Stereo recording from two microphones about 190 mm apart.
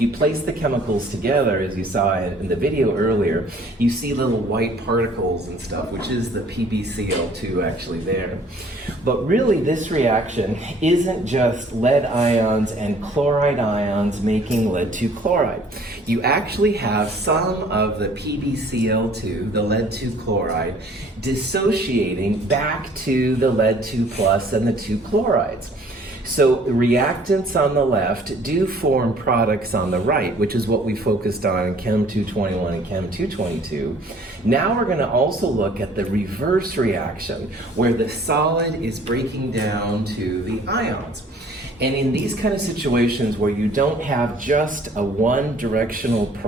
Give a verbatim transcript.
You place the chemicals together, as you saw in the video earlier, you see little white particles and stuff, which is the P b C L two actually there. But really this reaction isn't just lead ions and chloride ions making lead two chloride. You actually have some of the P b C L two, the lead two chloride, dissociating back to the lead two plus and the two chlorides. So reactants on the left do form products on the right, which is what we focused on in Chem two twenty-one and Chem two twenty-two. Now we're going to also look at the reverse reaction, where the solid is breaking down to the ions. And in these kind of situations where you don't have just a one-directional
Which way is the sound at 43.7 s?
45° right (ahead or behind).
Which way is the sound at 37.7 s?
55° right (ahead or behind).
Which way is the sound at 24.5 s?
55° right (ahead or behind).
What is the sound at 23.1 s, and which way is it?
Speech, 50° right (ahead or behind).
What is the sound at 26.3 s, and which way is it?
Speech, 50° right (ahead or behind).